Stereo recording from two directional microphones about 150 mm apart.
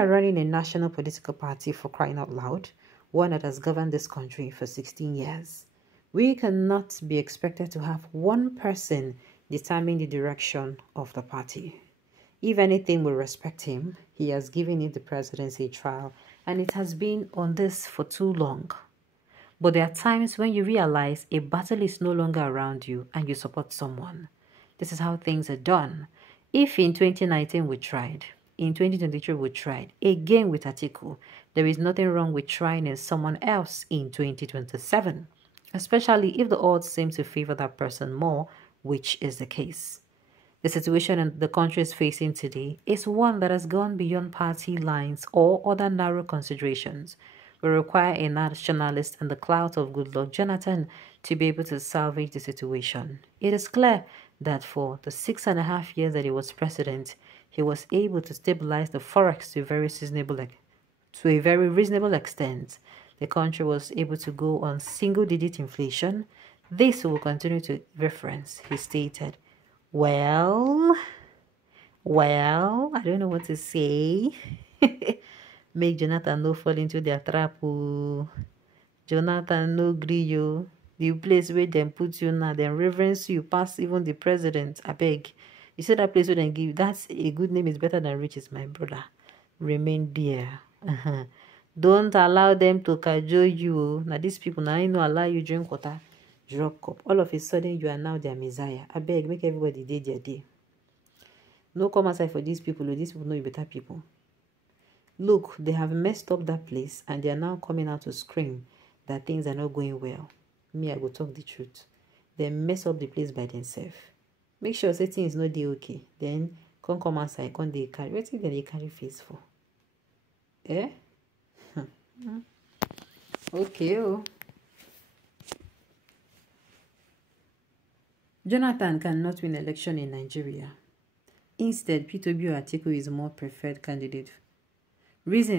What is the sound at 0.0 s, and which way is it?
Speech, 20° right (ahead or behind).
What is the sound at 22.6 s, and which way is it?
Speech, 25° right (ahead or behind).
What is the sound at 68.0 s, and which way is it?
Speech, 25° right (ahead or behind).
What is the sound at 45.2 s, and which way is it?
Speech, 20° right (ahead or behind).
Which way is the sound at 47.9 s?
20° right (ahead or behind).